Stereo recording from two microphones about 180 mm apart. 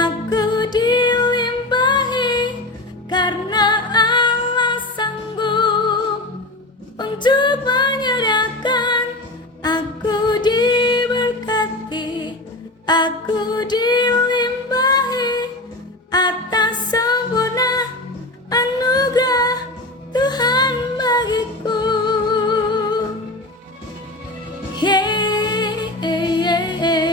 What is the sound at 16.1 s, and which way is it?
Music, 25° left (ahead or behind).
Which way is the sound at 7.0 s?
25° left (ahead or behind).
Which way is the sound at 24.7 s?
25° left (ahead or behind).